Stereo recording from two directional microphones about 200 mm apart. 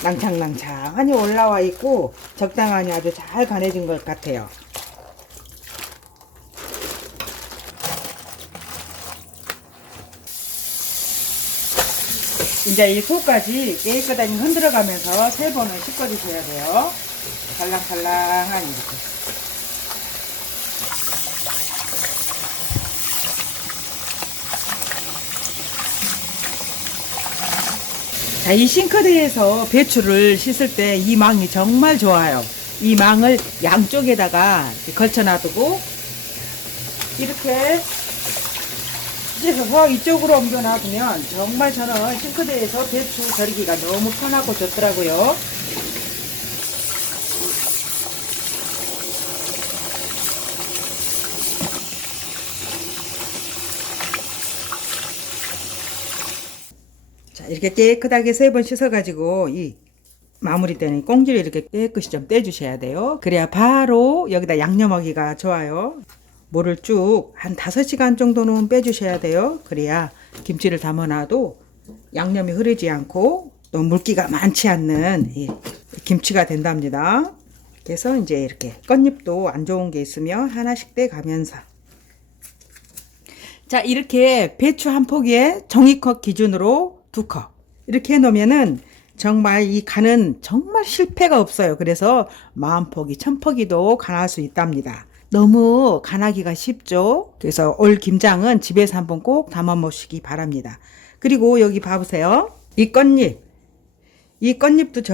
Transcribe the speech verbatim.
낭창낭창하니 올라와 있고 적당하니 아주 잘 간해진 것 같아요. 이제 이 속까지 깨끗하게 흔들어가면서 세 번을 씻어주셔야 돼요. 살랑살랑하니 이렇게. 자, 이 싱크대에서 배추를 씻을 때 이 망이 정말 좋아요. 이 망을 양쪽에다가 걸쳐 놔두고 이렇게 씻어서 이쪽으로 옮겨 놔두면 정말 저는 싱크대에서 배추 절이기가 너무 편하고 좋더라고요. 자, 이렇게 깨끗하게 세 번 씻어가지고 이 마무리되는 꽁지를 이렇게 깨끗이 좀 떼주셔야 돼요. 그래야 바로 여기다 양념하기가 좋아요. 물을 쭉 한 다섯 시간 정도는 빼주셔야 돼요. 그래야 김치를 담아놔도 양념이 흐르지 않고 또 물기가 많지 않는 이 김치가 된답니다. 그래서 이제 이렇게 깻잎도 안 좋은 게 있으면 하나씩 떼가면서, 자, 이렇게 배추 한 포기에 종이컵 기준으로 두 컵 이렇게 해놓으면은 정말 이 간은 정말 실패가 없어요. 그래서 마음포기, 천포기도 간할 수 있답니다. 너무 간하기가 쉽죠. 그래서 올 김장은 집에서 한번 꼭 담아 보시기 바랍니다. 그리고 여기 봐보세요. 이 깻잎, 이 깻잎도 저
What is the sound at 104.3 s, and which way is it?
Speech, 45° left (ahead or behind).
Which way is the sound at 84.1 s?
35° left (ahead or behind).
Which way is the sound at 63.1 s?
35° left (ahead or behind).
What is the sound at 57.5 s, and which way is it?
Speech, 50° left (ahead or behind).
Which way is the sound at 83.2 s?
45° left (ahead or behind).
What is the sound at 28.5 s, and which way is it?
Speech, 45° left (ahead or behind).